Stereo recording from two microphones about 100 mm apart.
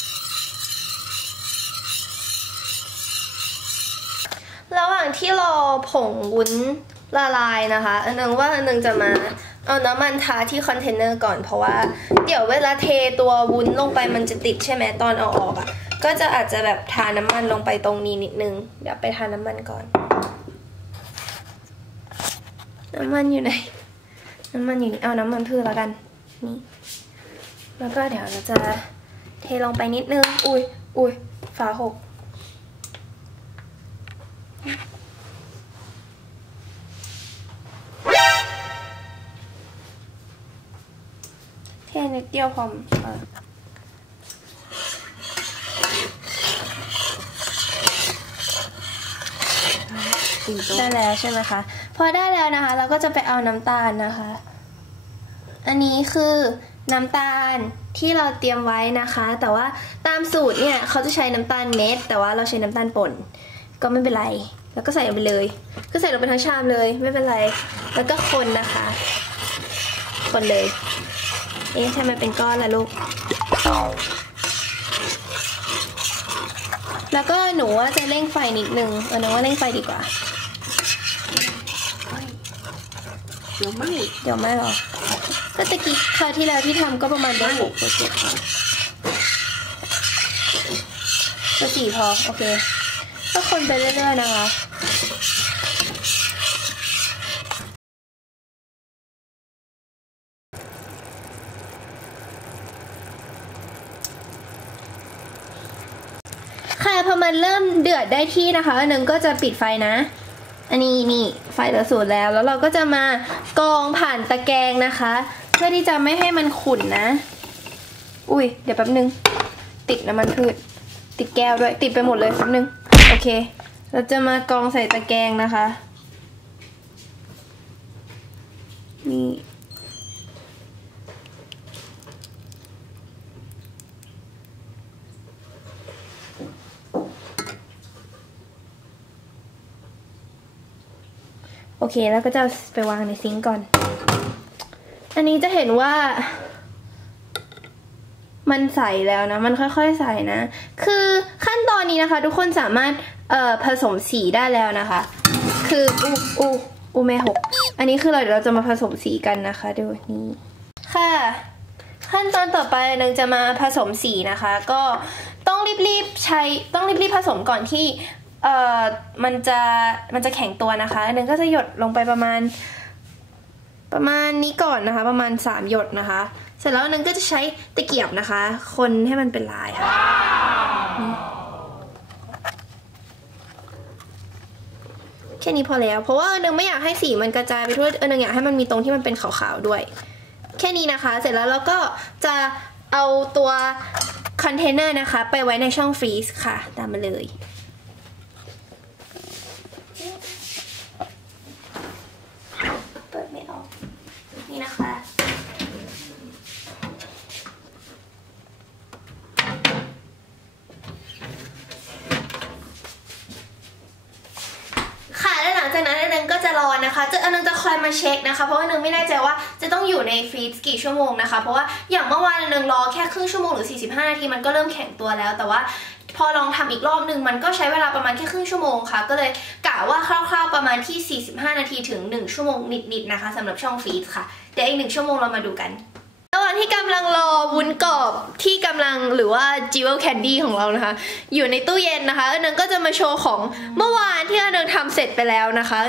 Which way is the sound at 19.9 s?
15° left (ahead or behind).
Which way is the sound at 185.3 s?
40° right (ahead or behind).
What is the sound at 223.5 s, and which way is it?
A woman's voice, centre (ahead or behind).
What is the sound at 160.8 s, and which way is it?
A woman's voice, 25° right (ahead or behind).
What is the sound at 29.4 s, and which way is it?
A woman's voice, 15° right (ahead or behind).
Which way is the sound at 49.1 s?
5° right (ahead or behind).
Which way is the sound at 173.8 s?
30° right (ahead or behind).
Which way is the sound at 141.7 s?
10° left (ahead or behind).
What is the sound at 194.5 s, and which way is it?
A woman's voice, 20° right (ahead or behind).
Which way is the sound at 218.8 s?
10° right (ahead or behind).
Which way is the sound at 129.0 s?
15° left (ahead or behind).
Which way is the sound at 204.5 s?
10° right (ahead or behind).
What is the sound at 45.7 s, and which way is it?
Filing, 10° left (ahead or behind).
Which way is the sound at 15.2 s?
15° left (ahead or behind).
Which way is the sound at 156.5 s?
Centre (ahead or behind).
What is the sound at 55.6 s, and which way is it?
A woman's voice, 45° left (ahead or behind).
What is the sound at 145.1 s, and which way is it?
Speech, 10° left (ahead or behind).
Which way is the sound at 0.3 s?
Centre (ahead or behind).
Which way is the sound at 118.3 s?
10° left (ahead or behind).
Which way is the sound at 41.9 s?
25° right (ahead or behind).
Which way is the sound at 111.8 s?
Centre (ahead or behind).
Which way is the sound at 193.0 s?
50° right (ahead or behind).